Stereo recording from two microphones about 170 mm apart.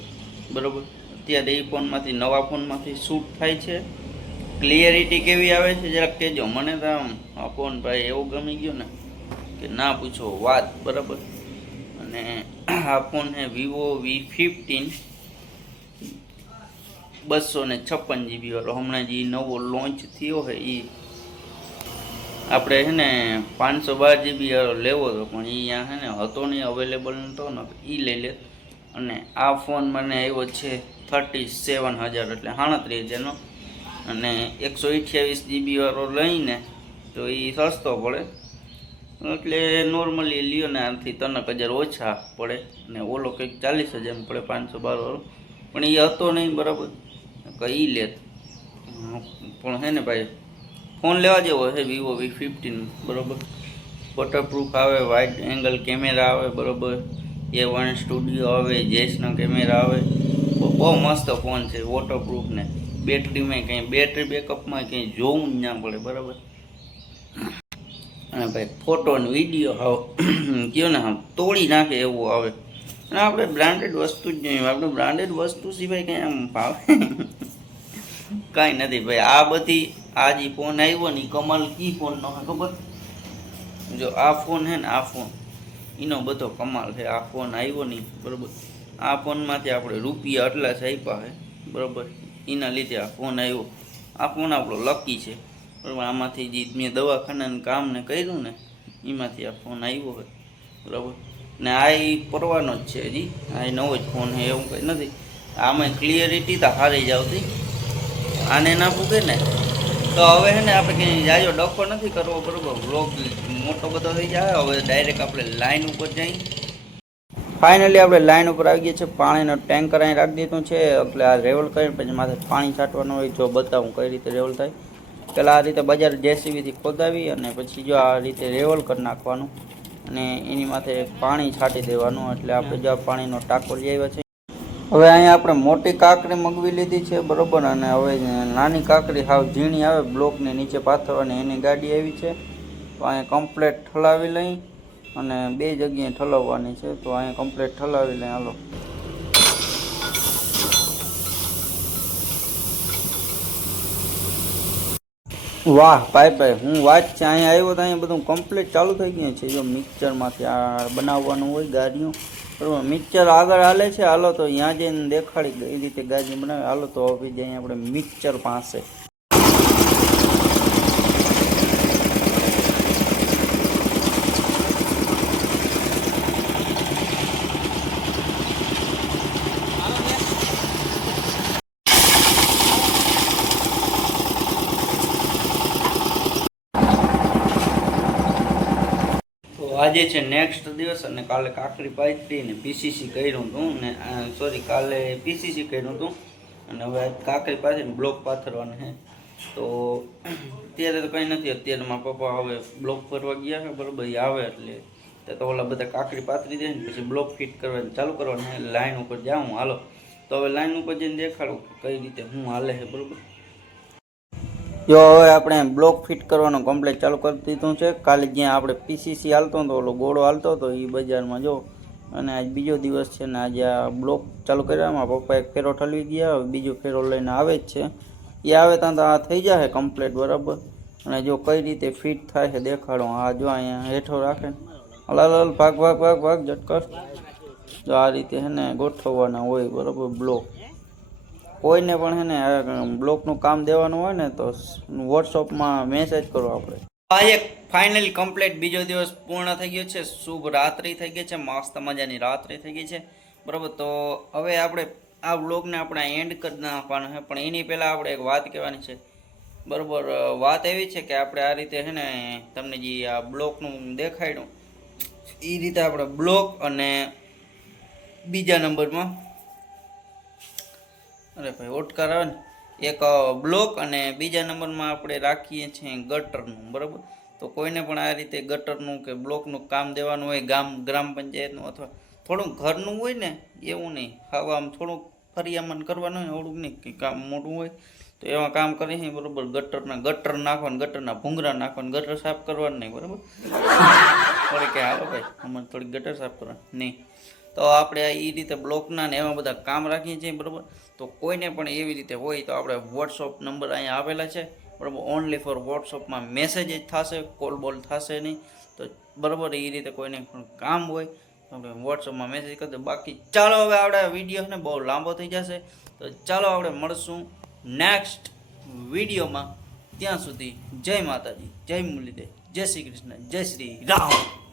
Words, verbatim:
બરાબર. અત્યારે એ ફોનમાંથી નવા ફોનમાંથી શૂટ થાય છે. ક્લિયરિટી કેવી આવે છે જરાક કહેજો. મને તો આમ આ ફોન ભાઈ એવું ગમી ગયો ને કે ના પૂછો વાત. બરાબર. અને આ ફોન છે વિવો વી ફિફ્ટીન બસો ને છપ્પન જીબી વાળો. હમણાં જે નવો લોન્ચ થયો છે એ આપણે છે ને પાંચસો બાર જીબી વાળો લેવો હતો પણ એ અહીંયા છે ને હતો નહીં, અવેલેબલ નહોતો ને એ લઈ લે. અને આ ફોન મને આવ્યો છે થર્ટી સેવન હજાર એટલે સાડત્રીસ હજારનો. અને એકસો અઠ્યાવીસ જીબી વાળો લઈને તો એ સસ્તો પડે એટલે નોર્મલી લ્યો ને આનાથી ત્રણેક હજાર ઓછા પડે. અને ઓલો કંઈક ચાલીસ હજારમાં પડે પાંચસો બાર વાળો પણ એ હતો નહીં. બરાબર. કઈ લેત પણ હે ને ભાઈ ફોન લેવા જેવો છે વિવો વી ફિફ્ટીન. બરાબર. વોટરપ્રૂફ આવે, વાઇડ એંગલ કેમેરા આવે. બરાબર. એ વન સ્ટુડિયો આવે, જેસનો કેમેરા આવે. બહુ મસ્ત ફોન છે. વોટરપ્રૂફ ને બેટરીમાં કંઈ બેટરી બેકઅપમાં કંઈ જોવું જ ના પડે. બરાબર. અને ભાઈ ફોટો અને વિડીયો હાવ કયો ને હા તોડી નાખે એવું આવે. અને આપણે બ્રાન્ડેડ વસ્તુ જ જોઈએ. આપણે બ્રાન્ડેડ વસ્તુ સિવાય કંઈ આમ ભાવે કાંઈ નથી ભાઈ. આ બધી આ જે ફોન આવ્યો ને કમાલ કી ફોનનો ખબર જો આ ફોન છે ને આ ફોન એનો બધો કમાલ છે. આ ફોન આવ્યો નહીં. બરાબર. આ ફોનમાંથી આપણે રૂપિયા એટલા જ આપ્યા છે. બરાબર. એના લીધે આ ફોન આવ્યો. આ ફોન આપણો લકી છે. બરાબર. આમાંથી જે મેં દવાખાનાનું કામ ને કર્યું ને એમાંથી આ ફોન આવ્યો હોય. બરાબર. ને આ એ પરવાનો જ છે હજી. આ એ નવો જ ફોન છે એવું કંઈ નથી. આમાં ક્લિયરિટી તો સારી જ આવતી. આને ના પૂગે ને તો હવે છે ને આપણે કંઈ જાજો ડખો નથી કરવો. બરાબર. વ્લોગ મોટો બધો થઈ જાય. હવે ડાયરેક્ટ આપણે લાઈન ઉપર જઈ. ફાઇનલી આપણે લાઈન ઉપર આવી ગયા છે. પાણીનો ટેન્કર અહીં રાખી દીધું છે એટલે આ રેવલ કરીને પછી માથે પાણી છાંટવાનું હોય. જો બતાવું કઈ રીતે રેવલ થાય. પહેલાં આ રીતે બજાર જેસીબીથી ખોદાવી અને પછી જો આ રીતે રેવલ કરી નાખવાનું અને એની માથે પાણી છાંટી દેવાનું. એટલે આપણે જો પાણીનો ટાંકો લઈ આવ્યા છે. હવે અહીંયા આપણે મોટી કાંકરી મગવી લીધી છે. બરાબર. અને હવે નાની કાંકરી હાવ ઝીણી આવે બ્લોકની નીચે પાથરવાની એની ગાડી આવી છે. તો અહીંયા કમ્પ્લેટ ઠલાવી લઈ અને બે જગ્યાએ ઠલાવવાની છે. તો અહીંયા કમ્પ્લેટ ઠલાવી લઈ. હાલો વાહ ભાઈ ભાઈ હું વાત છે. અહીંયા આવ્યો તો અહીંયા બધું કમ્પ્લીટ ચાલુ થઈ ગયું છે. જો મિક્સરમાંથી આ બનાવવાનું હોય ગાડીઓ. બરાબર. મિક્સર આગળ હાલે છે. હાલો તો ત્યાં જઈને દેખાડી કઈ રીતે ગાડી બનાવે. હાલો તો હવે જઈએ આપણે મિક્સર પાસે. આજે છે નેક્સ્ટ દિવસ અને કાલે કાકડી પાથરી ને પીસીસી કર્યું હતું ને સોરી કાલે પીસીસી કર્યું હતું અને હવે કાકડી પાથરીને બ્લોક પાથરવાનું છે. તો અત્યારે તો કંઈ નથી. અત્યારે મારા પપ્પા હવે બ્લોક ભરવા ગયા છે બરાબર, એ આવે એટલે તો તો ઓલા બધા કાકડી પાથરી દે ને પછી બ્લોક ફિટ કરવાનું ચાલુ કરવાનું છે. લાઈન ઉપર જાઉં હાલો. તો હવે લાઈન ઉપર જઈને દેખાડું કઈ રીતે હું હાલે છે બરાબર. જો હવે આપણે બ્લોક ફિટ કરવાનું કમ્પ્લીટ ચાલુ કરી દીધું છે. કાલે જ્યાં આપણે પીસીસી હાલતો હતો ઓલો ગોળો હાલતો હતો એ બજારમાં જો, અને આજ બીજો દિવસ છે ને આજે આ બ્લોક ચાલુ કર્યા. મારા પપ્પા એક ફેરો ઠલવી ગયા, હવે બીજો ફેરો લઈને આવે જ છે. એ આવે ત્યાં તો આ થઈ જાય કમ્પ્લીટ બરાબર. અને જો કઈ રીતે ફિટ થાય છે દેખાડો. આ જો અહીંયા હેઠો રાખે હલાલ હલ ભાગ ભાગ ભાગ ભાગ ઝટકર. જો આ રીતે છે ને ગોઠવવાના હોય બરાબર બ્લોક. કોઈને પણ છે ને બ્લોકનું કામ દેવાનું હોય ને તો વોટ્સઅપમાં મેસેજ કરો આપણે. આ એક ફાઇનલી કમ્પ્લીટ બીજો દિવસ પૂર્ણ થઈ ગયો છે. શુભ રાત્રિ થઈ ગઈ છે, મસ્ત મજાની રાત્રિ થઈ ગઈ છે બરાબર. તો હવે આપણે આ બ્લોગને આપણે એન્ડ કરી નાખવાનો છે, પણ એની પહેલાં આપણે એક વાત કહેવાની છે બરાબર. વાત એવી છે કે આપણે આ રીતે છે ને તમને જે આ બ્લોકનું દેખાડ્યું એ રીતે આપણે બ્લોક અને બીજા નંબરમાં અરે ભાઈ ઓટકાર આવે ને એક બ્લોક અને બીજા નંબરમાં આપણે રાખીએ છીએ ગટરનું બરાબર. તો કોઈને પણ આ રીતે ગટરનું કે બ્લોકનું કામ દેવાનું હોય ગામ ગ્રામ પંચાયતનું અથવા થોડુંક ઘરનું હોય ને એવું નહીં, હવે આમ થોડુંક ફરિયામણ કરવાનું હોય થોડુંક નહીં કે કામ મોટું હોય તો એવા કામ કરીએ છીએ બરાબર. ગટરના ગટર નાખવાનું, ગટરના ભૂંગરા નાખવાનું, ગટર સાફ કરવાનું નહીં બરાબર. થોડી કે હાલો ભાઈ અમારે થોડીક ગટર સાફ કરવાની નહીં. તો આપણે એ રીતે બ્લોકના ને એવા બધા કામ રાખીએ છીએ બરાબર. તો કોઈને પણ એવી રીતે હોય તો આપણે વોટ્સઅપ નંબર અહીંયા આવેલા છે બરાબર. ઓનલી ફોર વોટ્સઅપમાં મેસેજ જ થશે, કોલ બોલ થશે નહીં. તો બરાબર એ રીતે કોઈને પણ કામ હોય તો આપણે વોટ્સઅપમાં મેસેજ કરી દો. બાકી ચાલો હવે આપણે વિડીયો ને બહુ લાંબો થઈ જશે, તો ચાલો આપણે મળશું નેક્સ્ટ વિડીયોમાં. ત્યાં સુધી જય માતાજી, જય મુરલીધર, જય શ્રી કૃષ્ણ, જય શ્રી રામ.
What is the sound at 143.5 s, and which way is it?
A man's voice, centre (ahead or behind).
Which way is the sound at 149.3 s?
Centre (ahead or behind).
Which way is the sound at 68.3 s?
Centre (ahead or behind).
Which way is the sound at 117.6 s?
10° right (ahead or behind).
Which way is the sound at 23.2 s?
Centre (ahead or behind).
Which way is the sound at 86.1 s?
Centre (ahead or behind).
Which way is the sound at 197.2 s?
5° left (ahead or behind).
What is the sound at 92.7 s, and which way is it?
A man's voice, centre (ahead or behind).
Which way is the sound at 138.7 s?
10° right (ahead or behind).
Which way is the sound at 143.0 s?
10° left (ahead or behind).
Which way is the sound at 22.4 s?
5° left (ahead or behind).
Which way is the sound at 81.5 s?
45° right (ahead or behind).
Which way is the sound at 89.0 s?
Centre (ahead or behind).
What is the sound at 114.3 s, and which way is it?
A man's voice, centre (ahead or behind).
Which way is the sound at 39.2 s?
5° left (ahead or behind).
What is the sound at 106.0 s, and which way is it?
A man's voice, centre (ahead or behind).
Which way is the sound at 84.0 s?
5° right (ahead or behind).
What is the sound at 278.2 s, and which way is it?
A man's voice, 5° left (ahead or behind).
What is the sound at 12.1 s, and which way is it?
A man's voice, 10° left (ahead or behind).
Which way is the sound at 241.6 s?
20° right (ahead or behind).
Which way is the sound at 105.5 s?
10° right (ahead or behind).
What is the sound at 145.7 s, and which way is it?
Speech, 15° left (ahead or behind).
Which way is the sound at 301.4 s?
Centre (ahead or behind).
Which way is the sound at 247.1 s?
Centre (ahead or behind).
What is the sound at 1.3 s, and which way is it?
A man's voice, 5° left (ahead or behind).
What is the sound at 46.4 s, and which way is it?
A man's voice, 5° left (ahead or behind).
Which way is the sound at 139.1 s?
5° right (ahead or behind).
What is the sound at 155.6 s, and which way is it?
Speech, 15° right (ahead or behind).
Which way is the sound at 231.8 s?
20° right (ahead or behind).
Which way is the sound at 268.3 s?
Centre (ahead or behind).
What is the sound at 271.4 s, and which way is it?
Speech, centre (ahead or behind).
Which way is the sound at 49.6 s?
10° left (ahead or behind).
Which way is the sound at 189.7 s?
5° left (ahead or behind).